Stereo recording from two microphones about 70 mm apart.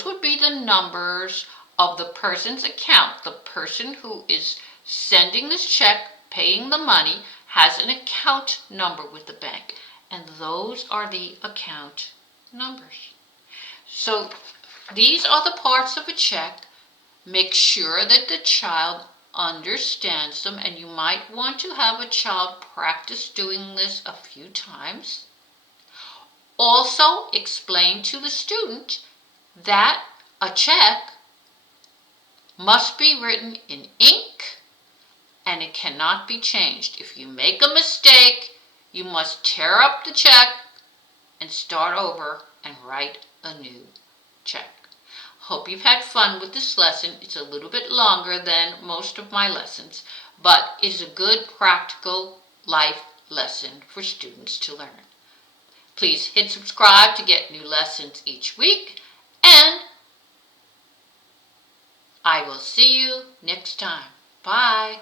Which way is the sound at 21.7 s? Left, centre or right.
Centre.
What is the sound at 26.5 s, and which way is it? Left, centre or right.
Speech, centre.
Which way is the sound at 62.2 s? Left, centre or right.
Centre.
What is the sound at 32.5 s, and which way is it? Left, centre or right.
Speech, centre.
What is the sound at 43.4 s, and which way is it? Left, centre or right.
A woman's voice, centre.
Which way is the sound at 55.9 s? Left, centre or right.
Centre.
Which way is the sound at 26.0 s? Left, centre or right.
Centre.